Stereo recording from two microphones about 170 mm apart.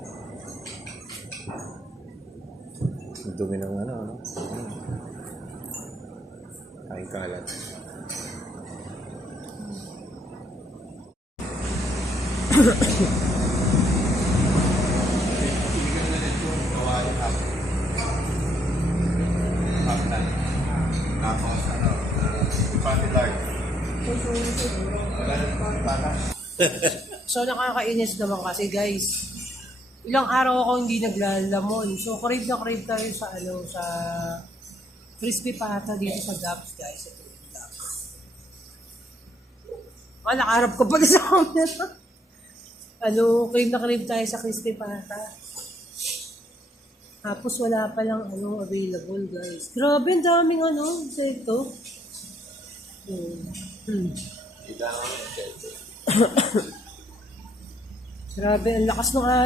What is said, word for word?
Dumi ng ano, ano? Ay, kalat. So nakakainis naman kasi guys, ilang araw ako hindi naglalamon. So crave na crave tayo sa ano sa crispy pata dito sa Gabs guys. Ito yung vlog. Ah, nakaharap ko pala sa camera. Ano, crave na crave tayo sa crispy pata. Tapos wala pa lang ano available guys. Grabe, ang daming ano sa ito. Hmm. Hmm. Grabe, ang lakas ng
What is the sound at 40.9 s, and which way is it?
Speech, 15° left (ahead or behind).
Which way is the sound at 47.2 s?
20° left (ahead or behind).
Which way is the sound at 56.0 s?
40° left (ahead or behind).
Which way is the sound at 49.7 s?
20° left (ahead or behind).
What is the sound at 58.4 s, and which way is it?
Female singing, 25° left (ahead or behind).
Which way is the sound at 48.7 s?
20° left (ahead or behind).